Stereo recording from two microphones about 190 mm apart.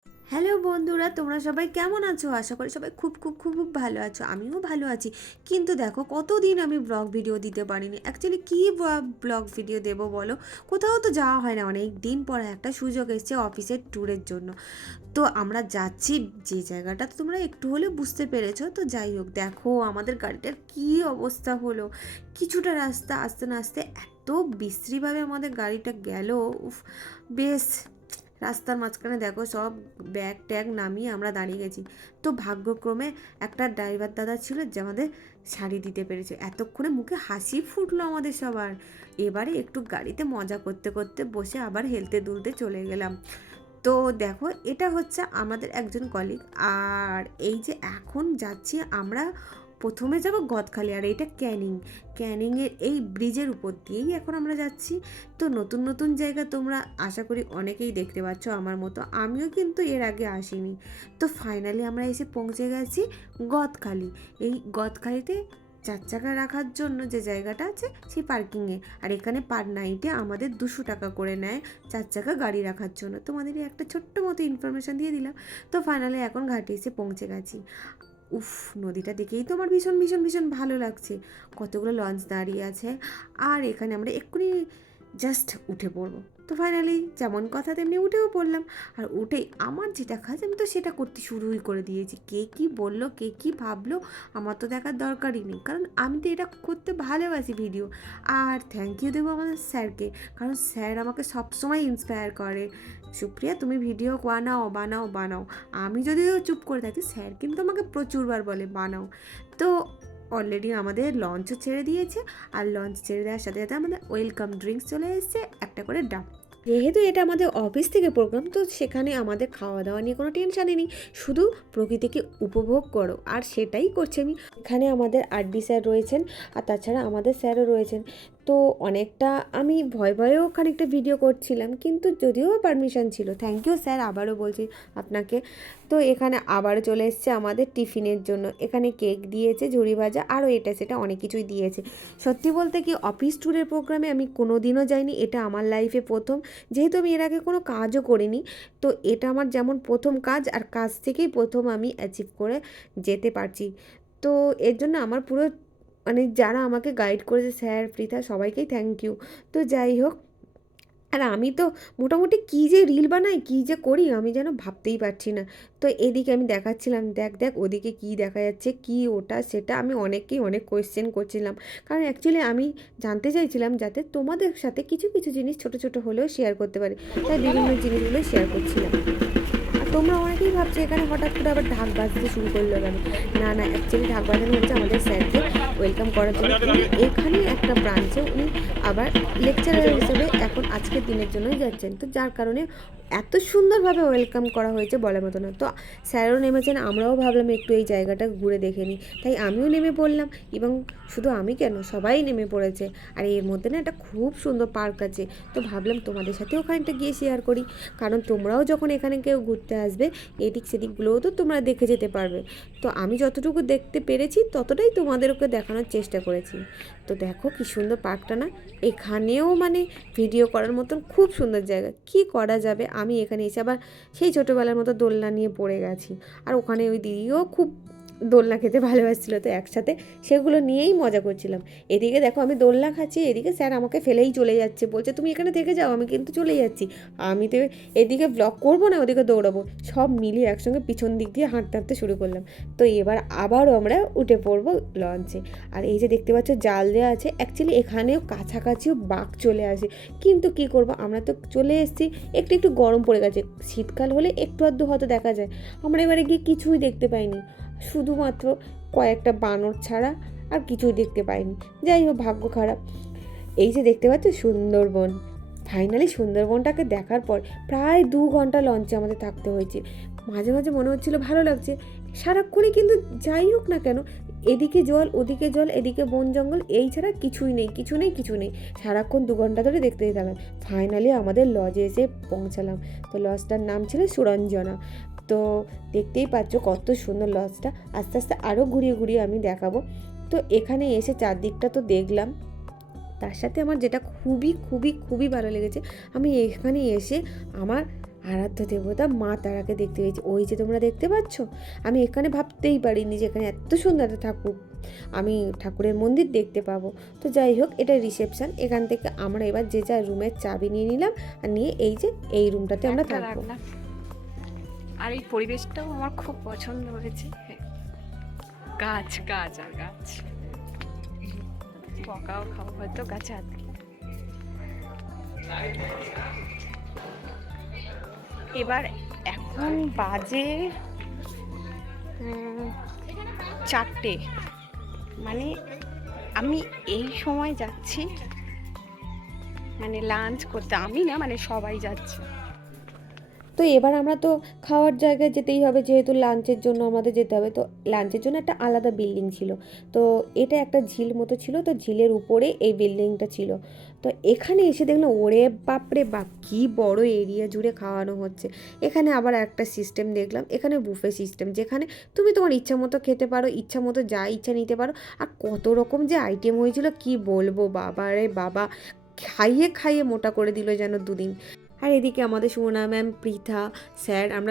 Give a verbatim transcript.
Hello বন্ধুরা, তোমরা সবাই কেমন আছো? আশা করি সবাই খুব খুব খুব খুব ভালো আছো। আমিও ভালো আছি, কিন্তু দেখো কতদিন আমি ব্লগ ভিডিও দিতে পারিনি। অ্যাকচুয়ালি কী ব্লগ ভিডিও দেবো বলো, কোথাও তো যাওয়া হয় না। অনেক দিন পরে একটা সুযোগ এসছে অফিসের ট্যুরের জন্য, তো আমরা যাচ্ছি যে জায়গাটা তো তোমরা একটু হলে বুঝতে পেরেছো। তো যাই হোক, দেখো আমাদের গাড়িটার কী অবস্থা হলো। কিছুটা রাস্তা আস্তে না আস্তে এত বিশ্রীভাবে আমাদের গাড়িটা গেল। উফ, বেশ রাস্তার মাঝখানে দেখো সব ব্যাগ ট্যাগ নামিয়ে আমরা দাঁড়িয়ে গেছি। তো ভাগ্যক্রমে একটা ড্রাইভার দাদা ছিল যে আমাদের শাড়ি দিতে পেরেছে। এতক্ষণে মুখে হাসি ফুটলো আমাদের সবার। এবারে একটু গাড়িতে মজা করতে করতে বসে আবার হেলতে দুলতে চলে গেলাম। তো দেখো, এটা হচ্ছে আমাদের একজন কলিগ। আর এই যে এখন যাচ্ছি আমরা, প্রথমে যাব গদখালি, আর এইটা ক্যানিং ক্যানিংয়ের এই ব্রিজের উপর দিয়েই এখন আমরা যাচ্ছি। তো নতুন নতুন জায়গা তোমরা আশা করি অনেকেই দেখতে পাচ্ছ আমার মতো, আমিও কিন্তু এর আগে আসিনি। তো ফাইনালি আমরা এসে পৌঁছে গেছি গদখালি। এই গদখালিতে চার চাকা রাখার জন্য যে জায়গাটা আছে সেই পার্কিংয়ে, আর এখানে পার নাইটে আমাদের দুশো টাকা করে নেয় চার চাকা গাড়ি রাখার জন্য। তোমাদের একটা ছোট্ট মতো ইনফরমেশান দিয়ে দিলাম। তো ফাইনালি এখন ঘাটে এসে পৌঁছে গেছি। উফ, নদীটা দেখেই তো আমার ভীষণ ভীষণ ভীষণ ভালো লাগছে। কতগুলো লঞ্চ দাঁড়িয়ে আছে, আর এখানে আমরা এক্ষুনি জাস্ট উঠে পড়বো। তো ফাইনালি যেমন কথা তেমনি উঠেও পড়লাম। আর উঠেই আমার যেটা কাজ আমি তো সেটা করতে শুরুই করে দিয়েছি। কে কী বললো, কে কী ভাবলো, আমার তো দেখার দরকারই নেই, কারণ আমি তো এটা করতে ভালোবাসি ভিডিও। আর থ্যাংক ইউ দেবো আমাদের স্যারকে, কারণ স্যার আমাকে সবসময় ইন্সপায়ার করে। সুপ্রিয়া, তুমি ভিডিও বানাও বানাও বানাও। আমি যদিও চুপ করে থাকি, স্যার কিন্তু আমাকে প্রচুরবার বলে বানাও। তো অলরেডি আমাদের লঞ্চও ছেড়ে দিয়েছে, আর লঞ্চ ছেড়ে দেওয়ার সাথে সাথে আমাদের ওয়েলকাম ড্রিঙ্কস চলে এসেছে একটা করে ডাব। যেহেতু এটা আমাদের অফিস থেকে প্রোগ্রাম, তো সেখানে আমাদের খাওয়া দাওয়া নিয়ে কোনো টেনশানই নেই, শুধু প্রকৃতিকে উপভোগ করো। আর সেটাই করছি আমি। এখানে আমাদের আরডি স্যার রয়েছেন, আর তাছাড়া আমাদের স্যারও রয়েছেন। তো অনেকটা আমি ভয় ভয়েও খানিকটা ভিডিও করছিলাম, কিন্তু যদিও পারমিশন ছিল। থ্যাংক ইউ স্যার, আবারও বলছি আপনাকে। তো এখানে আবারও চলে এসছে আমাদের টিফিনের জন্য। এখানে কেক দিয়েছে, ঝুড়ি ভাজা, আরও এটা সেটা অনেক কিছুই দিয়েছে। সত্যি বলতে কি, অফিস ট্যুরের প্রোগ্রামে আমি কোনো দিনও যাইনি, এটা আমার লাইফে প্রথম। যেহেতু আমি এর আগে কোনো কাজও করিনি, তো এটা আমার যেমন প্রথম কাজ, আর কাজ থেকেই প্রথম আমি অ্যাচিভ করে যেতে পারছি। তো এর জন্য আমার পুরো মানে যারা আমাকে গাইড করেছে, স্যার, প্রীতা, সবাইকেই থ্যাংক ইউ। তো যাই হোক, আর আমি তো মোটামুটি কী যে রিল বানাই, কী যে করি, আমি যেন ভাবতেই পারছি না। তো এদিকে আমি দেখাচ্ছিলাম, দেখ দেখ ওদিকে কী দেখা যাচ্ছে, কি ওটা সেটা। আমি অনেককেই অনেক কোয়েশ্চেন করছিলাম, কারণ অ্যাকচুয়ালি আমি জানতে চাইছিলাম যাতে তোমাদের সাথে কিছু কিছু জিনিস ছোটো ছোটো হলেও শেয়ার করতে পারি, তাই বিভিন্ন জিনিসগুলো শেয়ার করছিলাম। আর তোমরা অনেকেই ভাবছো এখানে হঠাৎ করে আবার ঢাক বাজতে শুরু করলো কেন। না না, অ্যাকচুয়ালি ঢাক বাজানো হচ্ছে আমাদের স্যারকে ওয়েলকাম করার জন্য। উনি এখানে একটা ব্রাঞ্চে উনি আবার লেকচারার হিসেবে এখন আজকের দিনের জন্যই যাচ্ছেন। তো যার কারণে এত সুন্দরভাবে ওয়েলকাম করা হয়েছে বলার মতো না। তো স্যারও নেমেছেন, আমরাও ভাবলাম একটু এই জায়গাটা ঘুরে দেখে নিই, তাই আমিও নেমে পড়লাম। এবং শুধু আমি কেন, সবাই নেমে পড়েছে। আর এর মধ্যে না একটা খুব সুন্দর পার্ক আছে, তো ভাবলাম তোমাদের সাথে ওখানটা গিয়ে শেয়ার করি, কারণ তোমরাও যখন এখানে কেউ ঘুরতে আসবে এদিক সেদিকগুলোও তো তোমরা দেখে যেতে পারবে। তো আমি যতটুকু দেখতে পেরেছি ততটাই তোমাদেরকে দেখানোর চেষ্টা করেছি। তো দেখো কি সুন্দর পার্কটা না, এখানেও মানে ভিডিও করার মতন খুব সুন্দর জায়গা। কি করা যাবে, আমি এখানে এসে আবার সেই ছোটোবেলার মতো দোলনা নিয়ে পড়ে গেছি। আর ওখানে ওই দিদিও খুব দোলনা খেতে ভালোবাসছিল, তো একসাথে সেগুলো নিয়েই মজা করছিলাম। এদিকে দেখো আমি দোলনা খাচ্ছি, এদিকে স্যার আমাকে ফেলেই চলে যাচ্ছে, বলছে তুমি এখানে থেকে যাও, আমি কিন্তু চলে যাচ্ছি। আমি তো এদিকে ব্লগ করবো না, ওদিকে দৌড়াবো, সব মিলিয়ে একসঙ্গে পিছন দিক দিয়ে হাঁটতে হাঁটতে শুরু করলাম। তো এবার আবারও আমরা উঠে পড়বো লঞ্চে। আর এই যে দেখতে পাচ্ছ জাল দেওয়া আছে, অ্যাকচুয়ালি এখানেও কাছাকাছিও বাঘ চলে আসে, কিন্তু কি করব, আমরা তো চলে এসেছি, একটু একটু গরম পড়ে গেছে, শীতকাল হলে একটু আধটু হয়তো দেখা যায়। আমরা এবারে গিয়ে কিছুই দেখতে পাইনি, শুধুমাত্র কয়েকটা বানর ছাড়া আর কিছুই দেখতে পাইনি। যাই হোক, ভাগ্য খারাপ। এই যে দেখতে পাচ্ছ সুন্দরবন, ফাইনালি সুন্দরবনটাকে দেখার পর প্রায় দু ঘন্টা লঞ্চে আমাদের থাকতে হয়েছে। মাঝে মাঝে মনে হচ্ছিল ভালো লাগছে সারাক্ষণই, কিন্তু যাই হোক না কেন এদিকে জল ওদিকে জল, এদিকে বন জঙ্গল, এই ছাড়া কিছুই নেই, কিছু নেই কিছু নেই সারাক্ষণ দু ঘন্টা ধরে দেখতে দিতাম। ফাইনালি আমাদের লজে এসে পৌঁছালাম। তো লজটার নাম ছিল সুরঞ্জনা। তো দেখতেই পাচ্ছ কত সুন্দর লজটা, আস্তে আস্তে আরও ঘুরিয়ে ঘুরিয়ে আমি দেখাবো। তো এখানে এসে চারদিকটা তো দেখলাম, তার সাথে আমার যেটা খুবই খুবই খুবই ভালো লেগেছে, আমি এখানে এসে আমার আরাধ্য দেবতা মা তারাকে দেখতে পেয়েছি। ওই যে তোমরা দেখতে পাচ্ছ, আমি এখানে ভাবতেই পারিনি যে এখানে এত সুন্দর একটা ঠাকুর, আমি ঠাকুরের মন্দির দেখতে পাবো। তো যাই হোক, এটা রিসেপশন, এখান থেকে আমরা এবার যে যা রুমের চাবি নিয়ে নিলাম, আর নিয়ে এই যে এই রুমটাতে আমরা থাকবো। আর এই পরিবেশটাও আমার খুব পছন্দ হয়েছে, গাছ গাছ আর গাছ, পকাও খাবো হয়তো গাছে হাত। এবার এখন বাজে চারটে, মানে আমি এই সময় যাচ্ছি মানে লাঞ্চ করতে, আমি না মানে সবাই যাচ্ছে। তো এবার আমরা তো খাওয়ার জায়গায় যেতেই হবে, যেহেতু লাঞ্চের জন্য আমাদের যেতে হবে। তো লাঞ্চের জন্য একটা আলাদা বিল্ডিং ছিল, তো এটা একটা ঝিল মতো ছিল, তো ঝিলের উপরে এই বিল্ডিংটা ছিল। তো এখানে এসে দেখলাম ওরে বাপরে বাপ, কী বড় এরিয়া জুড়ে খাওয়ানো হচ্ছে। এখানে আবার একটা সিস্টেম দেখলাম, এখানে বুফে সিস্টেম, যেখানে তুমি তোমার ইচ্ছা মতো খেতে পারো, ইচ্ছা মতো যা ইচ্ছা নিতে পারো। আর কত রকম যে আইটেম হয়েছিল কি বলবো, বাবা রে বাবা, খাইয়ে খাইয়ে মোটা করে দিল যেন দুদিন। আর এদিকে আমাদের সুমনা ম্যাম, পৃথা স্যার, আমরা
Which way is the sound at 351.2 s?
10° left (ahead or behind).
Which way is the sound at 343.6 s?
25° left (ahead or behind).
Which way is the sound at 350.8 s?
5° left (ahead or behind).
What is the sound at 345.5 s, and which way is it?
A woman's voice, 5° left (ahead or behind).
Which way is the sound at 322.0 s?
Centre (ahead or behind).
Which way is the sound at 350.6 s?
25° left (ahead or behind).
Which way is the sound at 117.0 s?
Centre (ahead or behind).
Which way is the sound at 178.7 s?
20° right (ahead or behind).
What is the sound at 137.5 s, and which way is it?
A woman's voice, centre (ahead or behind).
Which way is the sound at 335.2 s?
5° right (ahead or behind).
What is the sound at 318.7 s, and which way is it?
A woman's voice, centre (ahead or behind).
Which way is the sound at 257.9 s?
10° left (ahead or behind).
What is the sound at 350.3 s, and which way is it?
Speech, 5° left (ahead or behind).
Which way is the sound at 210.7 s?
Centre (ahead or behind).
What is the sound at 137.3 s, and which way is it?
A woman's voice, 20° left (ahead or behind).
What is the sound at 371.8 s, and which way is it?
A woman's voice, 10° right (ahead or behind).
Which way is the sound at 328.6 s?
5° right (ahead or behind).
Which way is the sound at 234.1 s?
Centre (ahead or behind).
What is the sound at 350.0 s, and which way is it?
Speech, 35° left (ahead or behind).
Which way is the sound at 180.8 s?
Centre (ahead or behind).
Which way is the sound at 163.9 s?
5° left (ahead or behind).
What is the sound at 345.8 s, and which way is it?
A woman's voice, 25° right (ahead or behind).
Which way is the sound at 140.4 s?
Centre (ahead or behind).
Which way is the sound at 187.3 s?
5° left (ahead or behind).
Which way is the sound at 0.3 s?
20° right (ahead or behind).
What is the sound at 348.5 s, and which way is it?
A woman's voice, 10° left (ahead or behind).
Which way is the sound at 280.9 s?
Centre (ahead or behind).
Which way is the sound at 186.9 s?
Centre (ahead or behind).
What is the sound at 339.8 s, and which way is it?
Speech, centre (ahead or behind).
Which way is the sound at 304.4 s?
Centre (ahead or behind).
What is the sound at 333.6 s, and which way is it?
A woman's voice, centre (ahead or behind).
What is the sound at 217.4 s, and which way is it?
A woman's voice, centre (ahead or behind).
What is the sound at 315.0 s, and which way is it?
A woman's voice, centre (ahead or behind).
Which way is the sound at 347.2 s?
30° left (ahead or behind).